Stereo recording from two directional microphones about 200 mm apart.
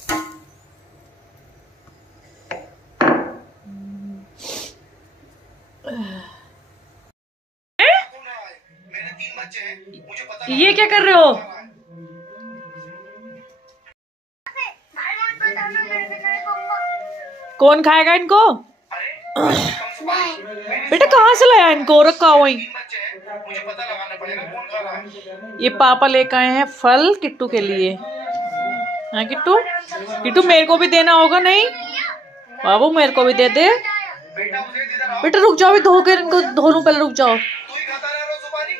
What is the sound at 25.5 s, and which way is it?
Speech, centre (ahead or behind).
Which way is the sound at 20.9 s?
Centre (ahead or behind).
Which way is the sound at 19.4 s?
Centre (ahead or behind).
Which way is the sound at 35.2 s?
Centre (ahead or behind).